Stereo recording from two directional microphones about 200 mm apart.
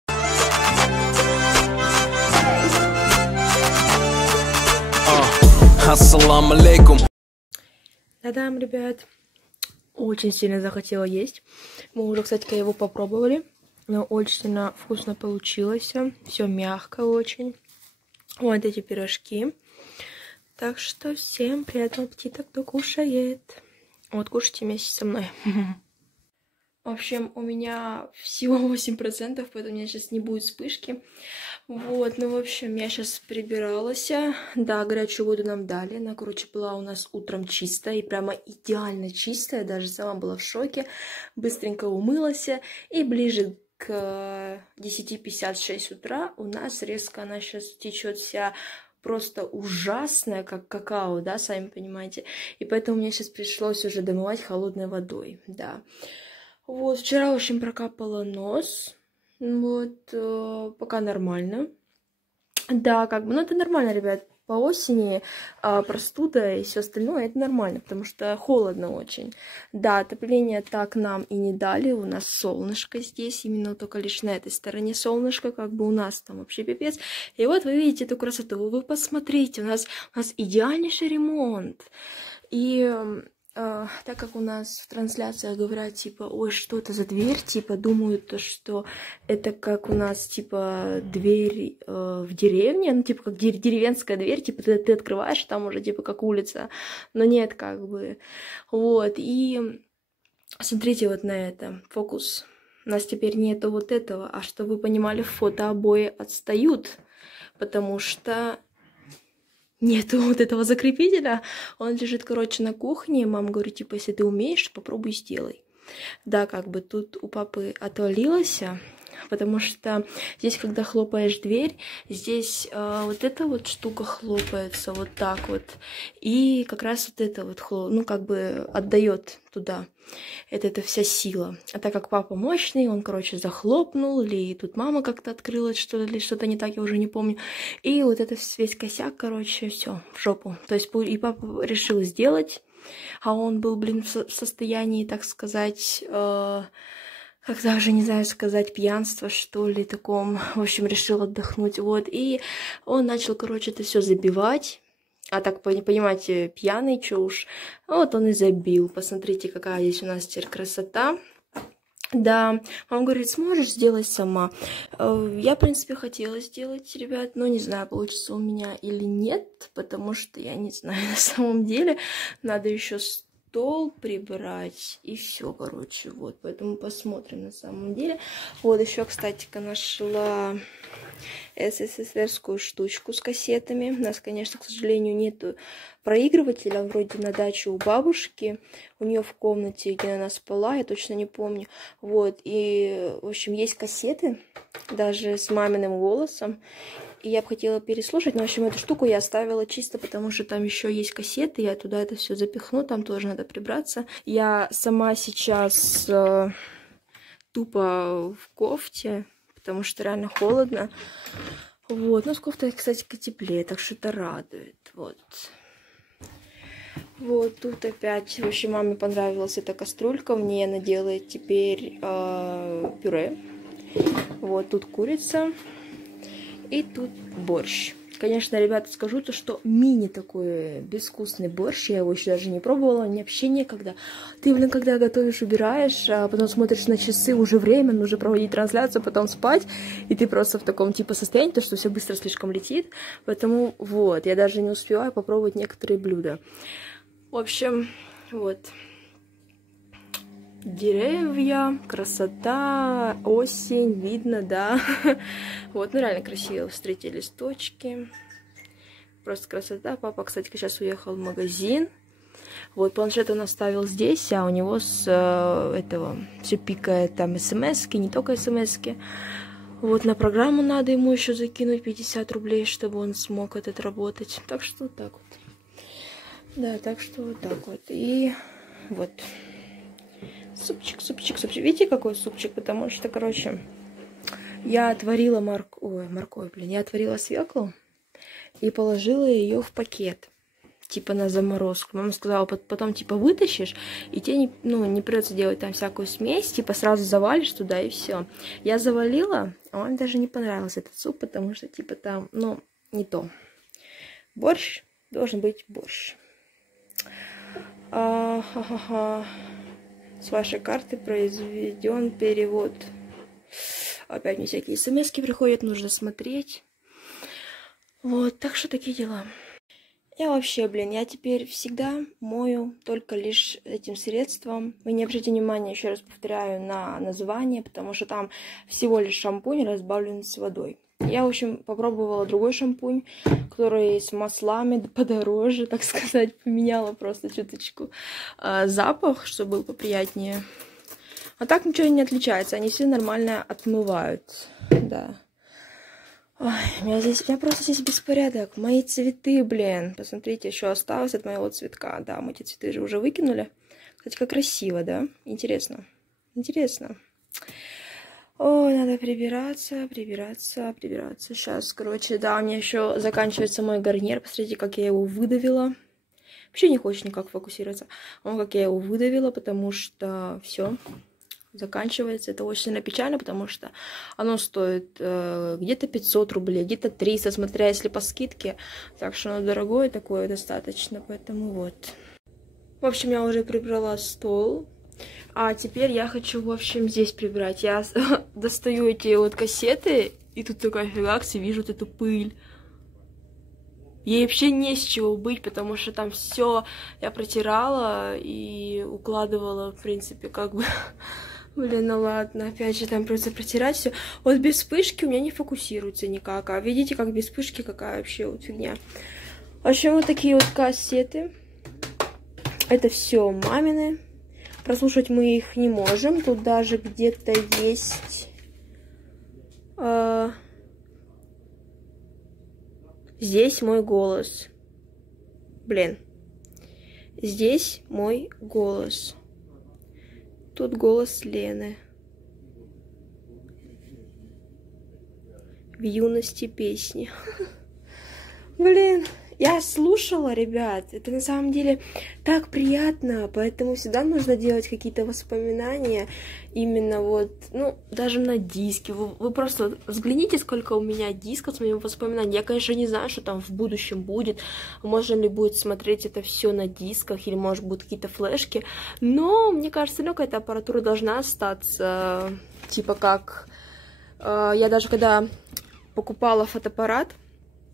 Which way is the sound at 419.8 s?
5° right (ahead or behind).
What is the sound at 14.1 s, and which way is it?
Speech, 10° right (ahead or behind).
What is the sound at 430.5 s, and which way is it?
A woman's voice, centre (ahead or behind).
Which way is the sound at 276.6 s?
20° right (ahead or behind).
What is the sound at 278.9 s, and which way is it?
Speech, 5° right (ahead or behind).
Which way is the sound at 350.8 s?
Centre (ahead or behind).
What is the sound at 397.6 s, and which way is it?
Speech, 5° right (ahead or behind).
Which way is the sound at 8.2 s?
5° right (ahead or behind).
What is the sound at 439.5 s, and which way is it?
A woman's voice, centre (ahead or behind).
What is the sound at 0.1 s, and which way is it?
Music, centre (ahead or behind).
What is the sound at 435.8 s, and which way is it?
A woman's voice, 5° right (ahead or behind).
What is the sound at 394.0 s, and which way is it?
Speech, centre (ahead or behind).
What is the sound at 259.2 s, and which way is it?
Speech, 5° right (ahead or behind).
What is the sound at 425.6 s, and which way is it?
A woman's voice, centre (ahead or behind).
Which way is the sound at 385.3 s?
15° right (ahead or behind).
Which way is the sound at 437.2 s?
20° right (ahead or behind).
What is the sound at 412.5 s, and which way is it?
Speech, 10° right (ahead or behind).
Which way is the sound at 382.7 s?
Centre (ahead or behind).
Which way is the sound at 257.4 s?
Centre (ahead or behind).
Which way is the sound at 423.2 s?
5° right (ahead or behind).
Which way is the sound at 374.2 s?
Centre (ahead or behind).